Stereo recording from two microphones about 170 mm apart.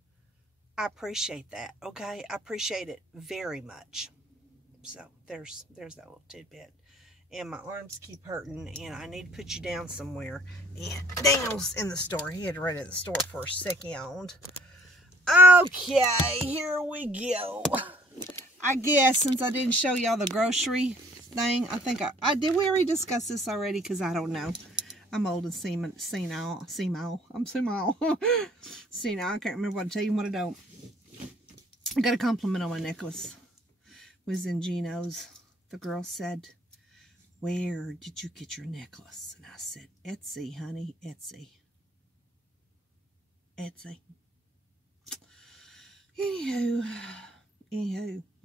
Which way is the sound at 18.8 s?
25° right (ahead or behind).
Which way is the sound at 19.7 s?
5° left (ahead or behind).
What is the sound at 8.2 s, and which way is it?
Speech, 20° right (ahead or behind).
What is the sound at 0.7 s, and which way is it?
A woman's voice, 5° right (ahead or behind).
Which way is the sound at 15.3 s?
10° right (ahead or behind).